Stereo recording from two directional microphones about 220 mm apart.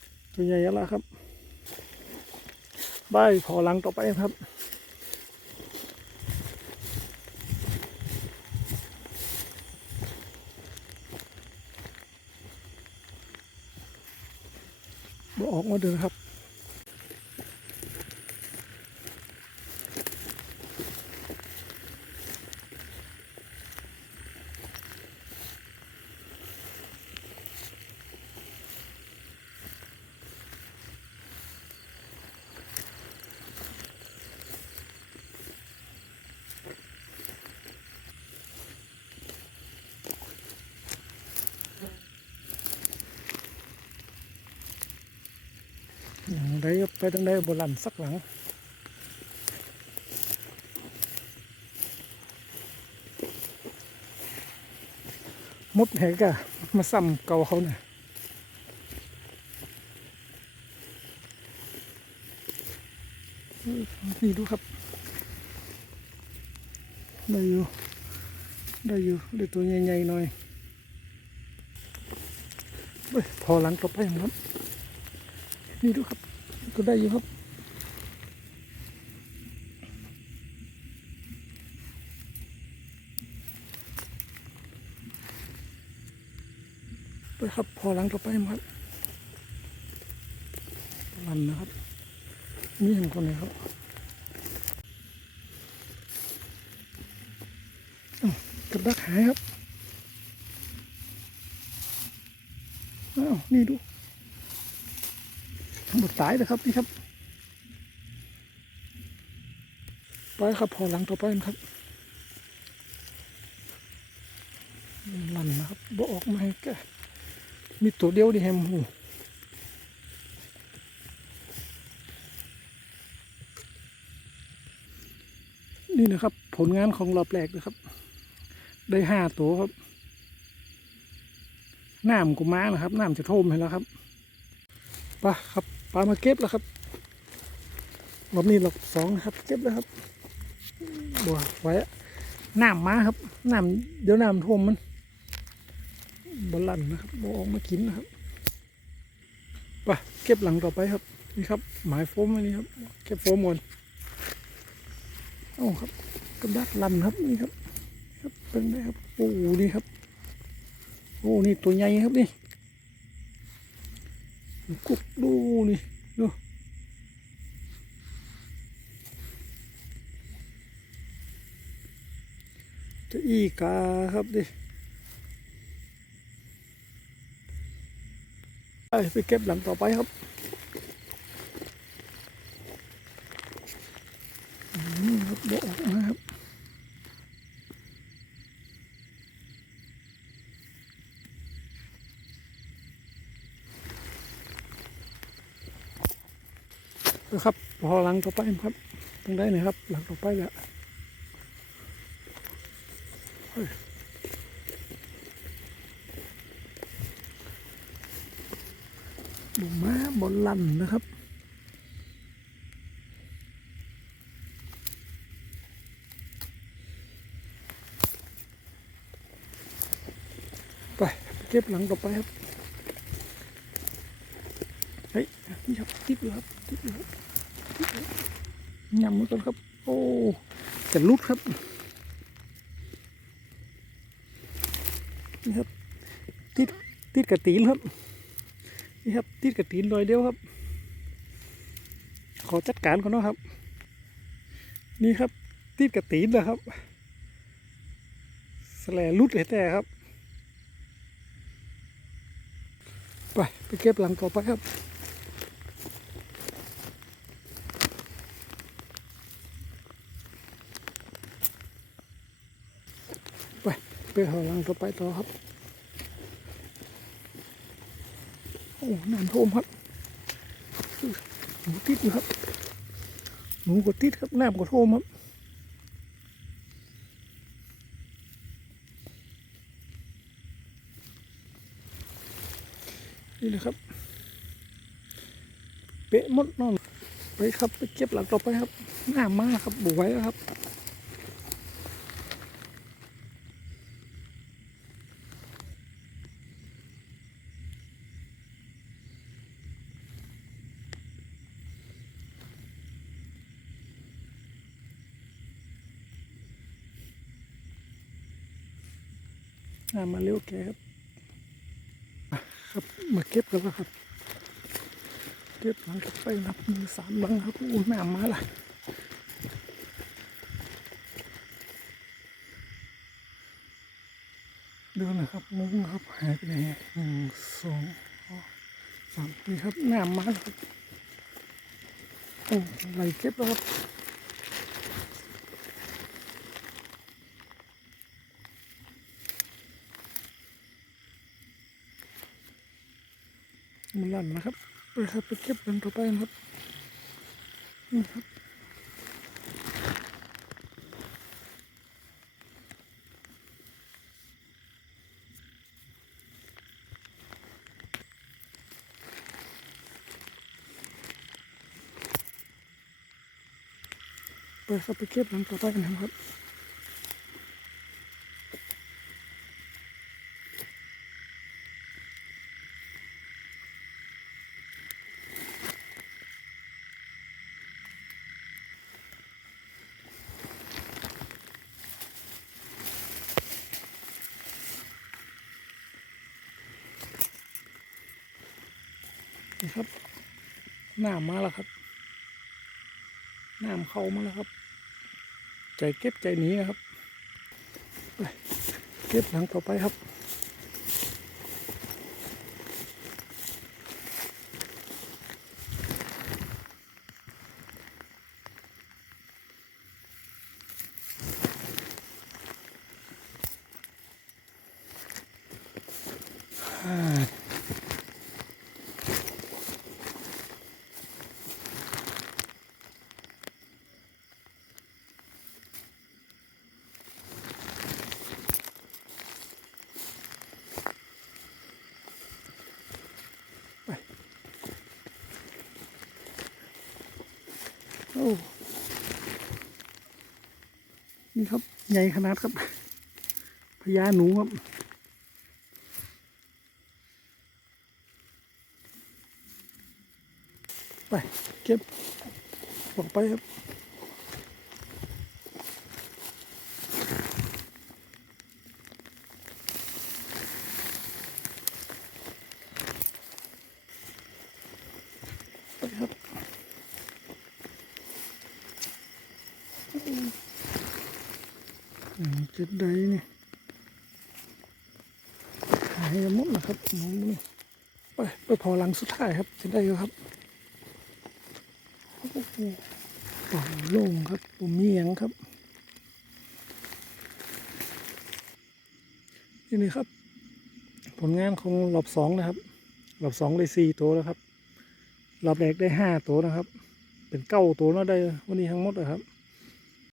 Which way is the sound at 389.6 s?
25° left (ahead or behind).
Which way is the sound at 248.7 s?
Centre (ahead or behind).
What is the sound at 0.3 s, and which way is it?
Speech, 10° right (ahead or behind).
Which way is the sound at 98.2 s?
15° right (ahead or behind).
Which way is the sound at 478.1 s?
5° left (ahead or behind).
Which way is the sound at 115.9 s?
Centre (ahead or behind).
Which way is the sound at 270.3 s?
30° left (ahead or behind).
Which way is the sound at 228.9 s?
5° right (ahead or behind).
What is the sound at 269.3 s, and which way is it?
Speech, 5° right (ahead or behind).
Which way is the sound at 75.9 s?
10° right (ahead or behind).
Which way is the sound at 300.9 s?
30° left (ahead or behind).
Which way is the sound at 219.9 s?
20° left (ahead or behind).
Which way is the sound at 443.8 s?
10° right (ahead or behind).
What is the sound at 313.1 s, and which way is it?
Speech, 5° right (ahead or behind).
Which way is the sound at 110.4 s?
5° left (ahead or behind).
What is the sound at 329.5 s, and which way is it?
Speech, 5° right (ahead or behind).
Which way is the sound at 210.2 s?
10° right (ahead or behind).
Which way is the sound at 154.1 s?
45° left (ahead or behind).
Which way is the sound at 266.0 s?
45° left (ahead or behind).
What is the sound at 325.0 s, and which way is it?
Speech, 10° right (ahead or behind).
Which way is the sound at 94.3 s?
35° left (ahead or behind).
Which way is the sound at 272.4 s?
50° left (ahead or behind).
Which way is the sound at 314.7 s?
40° left (ahead or behind).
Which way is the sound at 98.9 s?
5° right (ahead or behind).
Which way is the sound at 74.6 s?
45° left (ahead or behind).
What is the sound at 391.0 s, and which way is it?
Speech, 5° left (ahead or behind).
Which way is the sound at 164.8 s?
5° right (ahead or behind).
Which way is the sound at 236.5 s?
15° right (ahead or behind).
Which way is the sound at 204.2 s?
45° left (ahead or behind).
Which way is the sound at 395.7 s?
5° left (ahead or behind).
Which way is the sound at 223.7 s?
40° left (ahead or behind).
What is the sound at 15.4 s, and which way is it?
Speech, centre (ahead or behind).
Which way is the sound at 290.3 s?
35° left (ahead or behind).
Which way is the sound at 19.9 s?
45° left (ahead or behind).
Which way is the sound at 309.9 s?
5° right (ahead or behind).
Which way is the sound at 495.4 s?
Centre (ahead or behind).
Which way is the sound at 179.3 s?
5° right (ahead or behind).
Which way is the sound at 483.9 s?
10° right (ahead or behind).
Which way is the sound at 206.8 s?
45° left (ahead or behind).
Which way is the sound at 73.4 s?
10° left (ahead or behind).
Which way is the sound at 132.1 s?
5° left (ahead or behind).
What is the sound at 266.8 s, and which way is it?
Music, 35° left (ahead or behind).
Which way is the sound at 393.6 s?
5° left (ahead or behind).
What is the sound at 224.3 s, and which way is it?
Patter, 35° left (ahead or behind).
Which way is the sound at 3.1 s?
5° right (ahead or behind).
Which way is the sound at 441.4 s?
10° right (ahead or behind).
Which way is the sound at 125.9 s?
5° left (ahead or behind).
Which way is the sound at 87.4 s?
5° left (ahead or behind).